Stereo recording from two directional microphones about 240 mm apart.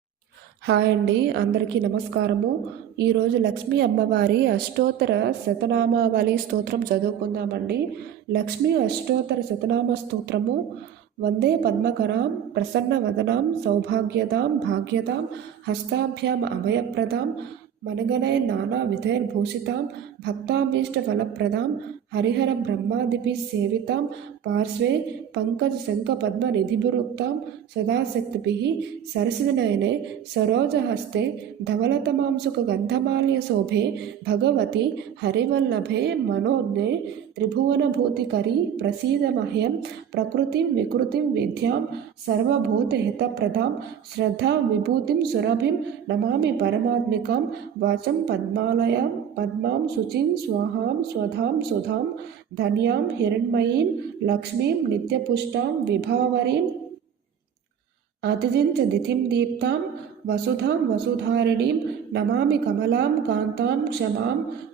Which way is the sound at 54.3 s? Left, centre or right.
Right.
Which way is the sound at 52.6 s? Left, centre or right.
Right.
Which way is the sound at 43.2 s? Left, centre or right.
Right.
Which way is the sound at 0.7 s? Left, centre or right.
Right.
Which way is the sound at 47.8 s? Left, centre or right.
Right.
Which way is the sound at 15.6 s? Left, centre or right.
Right.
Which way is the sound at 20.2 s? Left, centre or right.
Right.